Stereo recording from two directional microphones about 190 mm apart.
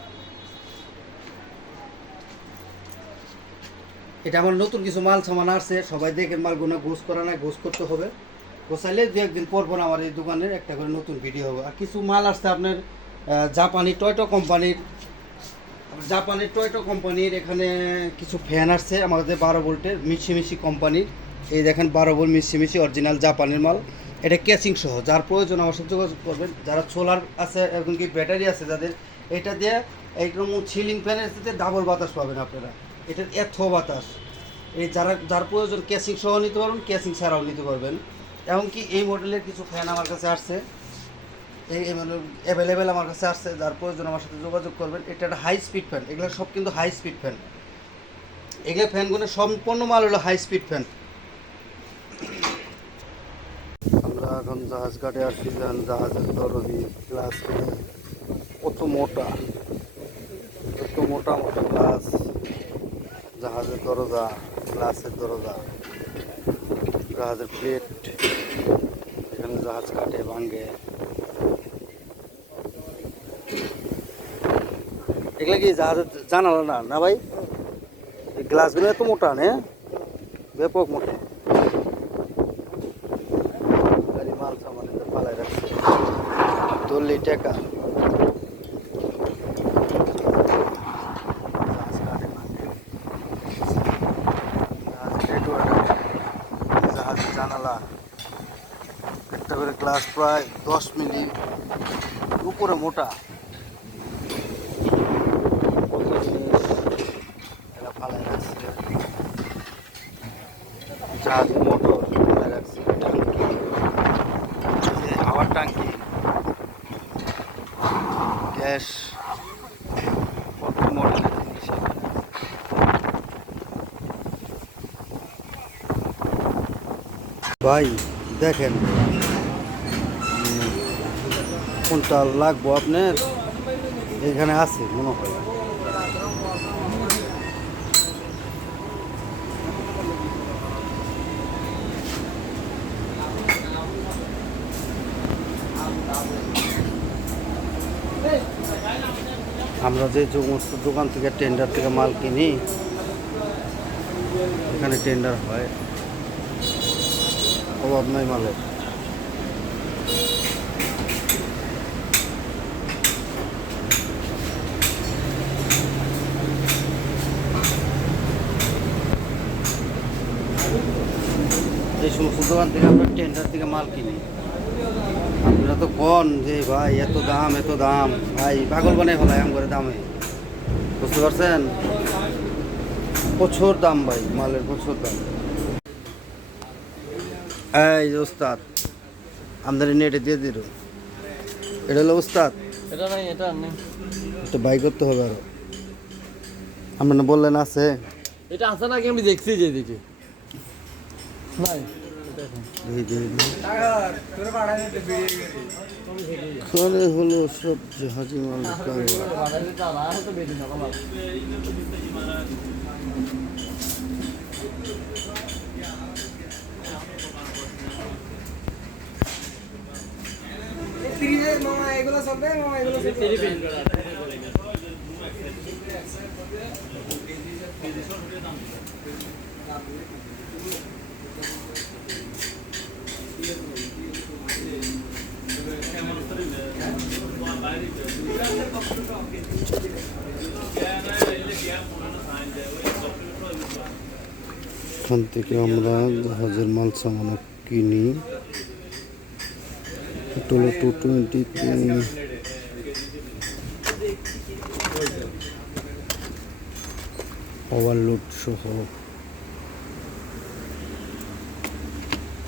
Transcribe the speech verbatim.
এটা আমার নতুন কিছু মাল সামান আসছে, সবাই দেখেন মালগুলো গোছ করা না, গোছ করতে হবে। গোছাইলে দু একদিন পর পর আমার এই দোকানের একটা করে নতুন ভিডিও হবে। আর কিছু মাল আসছে আপনার জাপানি টয়টো কোম্পানির, জাপানি টয়টো কোম্পানির এখানে কিছু ফ্যান আসছে আমাদের বারো ভোল্টের মিশিমিশি কোম্পানির। এই দেখেন বারো ভোল্ট মিশিমিশি অরিজিনাল জাপানের মাল, এটা ক্যাচিং সহ। যার প্রয়োজন আমার সাথে যোগাযোগ করবেন। যারা সোলার আছে এবং কি ব্যাটারি আছে যাদের, এটা দিয়ে এইরকম সিলিং ফ্যানের সাথে ডাবল বাতাস পাবেন আপনারা, এটার এত বাতাস। এই যারা যার প্রয়োজন ক্যাচিং সহ নিতে পারবেন, ক্যাচিং ছাড়াও নিতে পারবেন। এমনকি এই মডেলের কিছু ফ্যান আমার কাছে আসছে, এই অ্যাভেলেবেল আমার কাছে আসছে। যার প্রয়োজন আমার সাথে যোগাযোগ করবেন। এটা একটা হাই স্পিড ফ্যান, এগুলো সব কিন্তু হাই স্পিড ফ্যান। এগুলো ফ্যানগুলো সম্পূর্ণ মাল হলো হাই স্পিড ফ্যান। আমরা এখন জাহাজ ঘাটে আসছি, যান জাহাজের দরদি গ্লাস কত মোটা, কত মোটা মোটা গ্লাস, জাহাজের দরজা, গ্লাসের দরজা, জাহাজের প্লেট, এখানে জাহাজ কাটে ভাঙ্গে। এগুলো কি জাহাজের জানালা না না ভাই? এই গ্লাসগুলো এত মোটা নে, ব্যাপক মোটা। গাড়ি মাল সামান পালাই রাখছে, ধরলি টাকা। জানালা একটা করে গ্লাস প্রায় দশ মিলি উপরে মোটা। এরা ফালাই রাখছে, জাহাজ মোটর ফালাই রাখছে, ট্যাঙ্কি, হাওয়ার ট্যাঙ্কি, গ্যাস, কত মডেলের জিনিস। ভাই দেখেন কোনটা লাগবো আপনার, এখানে আছে মনে হয়। আমরা যে সমস্ত দোকান থেকে টেন্ডার থেকে মাল কিনি, এখানে টেন্ডার হয়, অভাব নাই মালের। এই সমস্ত দোকান থেকে আমরা টেন্ডার থেকে মাল কিনি। আপনারা তো কন যে ভাই এত দাম এত দাম, ভাই পাগল বানাই ফেলাই আম করে দামে, বুঝতে পারছেন? প্রচুর দাম ভাই, মালের প্রচুর দাম। এই যে ওস্তাদ আমাদের নেটে দিয়ে দিল, এটা হলো ওস্তাদ, এটা নাই, এটা নেই, এটা বাই করতে হবে আরো। আপনারা বললেন আছে, এটা আছে নাকি আমি দেখছি যে দিকে নাই, হলো সব জাহাজি মাল। এখান থেকে আমরা জাহাজের মাল সামান কিনি। এটা হলো টু টোয়েন্টি ওভারলোড সহ।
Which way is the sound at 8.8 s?
40° right (ahead or behind).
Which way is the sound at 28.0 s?
10° left (ahead or behind).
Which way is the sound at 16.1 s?
30° left (ahead or behind).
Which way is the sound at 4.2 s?
65° right (ahead or behind).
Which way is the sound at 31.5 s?
20° left (ahead or behind).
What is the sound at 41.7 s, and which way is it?
Speech, 25° left (ahead or behind).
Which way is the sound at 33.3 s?
35° left (ahead or behind).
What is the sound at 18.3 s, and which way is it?
A man's voice, 45° left (ahead or behind).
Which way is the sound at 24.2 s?
55° left (ahead or behind).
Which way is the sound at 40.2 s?
25° left (ahead or behind).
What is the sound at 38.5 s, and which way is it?
A man's voice, 5° left (ahead or behind).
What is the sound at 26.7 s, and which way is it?
Speech, 40° left (ahead or behind).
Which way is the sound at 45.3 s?
10° left (ahead or behind).